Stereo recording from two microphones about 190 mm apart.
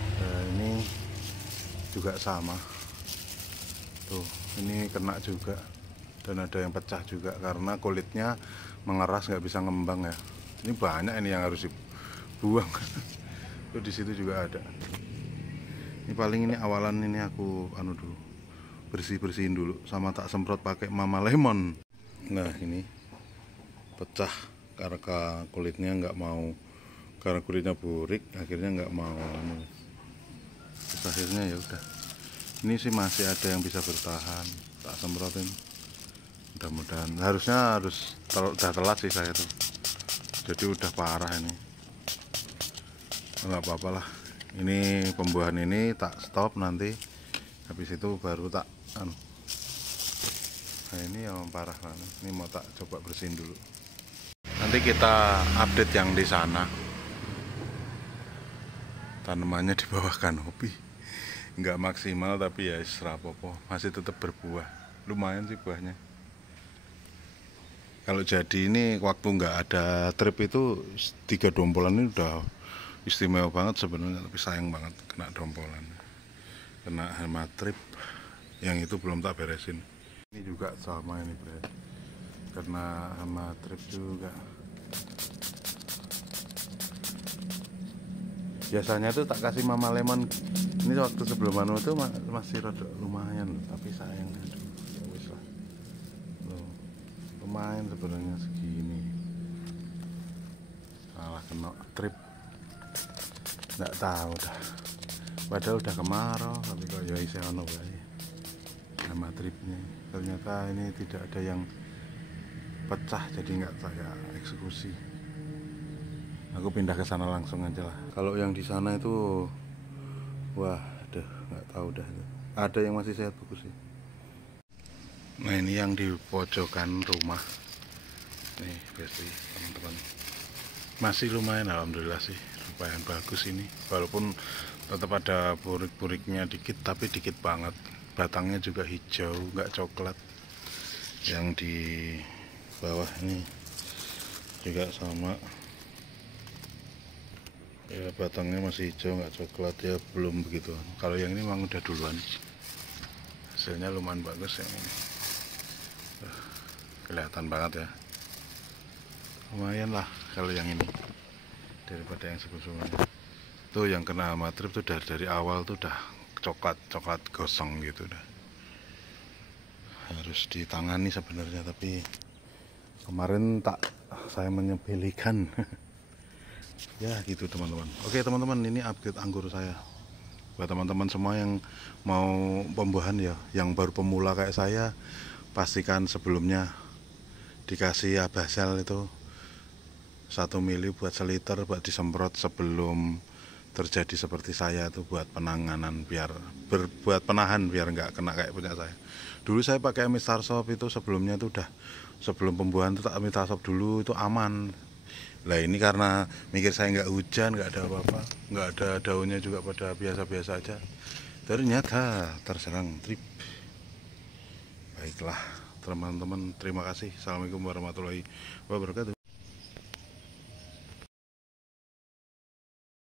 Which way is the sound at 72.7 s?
30° left (ahead or behind).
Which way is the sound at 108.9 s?
15° right (ahead or behind).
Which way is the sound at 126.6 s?
15° right (ahead or behind).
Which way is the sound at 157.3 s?
Centre (ahead or behind).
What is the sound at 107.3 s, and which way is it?
Speech, 15° right (ahead or behind).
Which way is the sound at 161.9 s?
15° left (ahead or behind).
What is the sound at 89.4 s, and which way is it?
Speech, 15° right (ahead or behind).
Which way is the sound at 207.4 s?
10° right (ahead or behind).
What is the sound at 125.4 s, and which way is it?
Speech, centre (ahead or behind).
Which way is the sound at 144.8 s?
Centre (ahead or behind).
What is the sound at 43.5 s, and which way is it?
Speech, 5° right (ahead or behind).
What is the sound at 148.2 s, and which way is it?
Speech, 5° right (ahead or behind).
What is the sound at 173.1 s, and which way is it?
Speech, centre (ahead or behind).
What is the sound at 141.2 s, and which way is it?
Speech, 5° left (ahead or behind).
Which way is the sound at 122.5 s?
25° right (ahead or behind).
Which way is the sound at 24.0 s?
Centre (ahead or behind).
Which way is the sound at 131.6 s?
10° right (ahead or behind).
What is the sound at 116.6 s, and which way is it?
Speech, 20° right (ahead or behind).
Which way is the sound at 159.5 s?
5° right (ahead or behind).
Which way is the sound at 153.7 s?
10° right (ahead or behind).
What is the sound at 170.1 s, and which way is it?
Speech, 30° left (ahead or behind).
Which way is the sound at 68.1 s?
35° left (ahead or behind).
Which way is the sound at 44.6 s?
5° right (ahead or behind).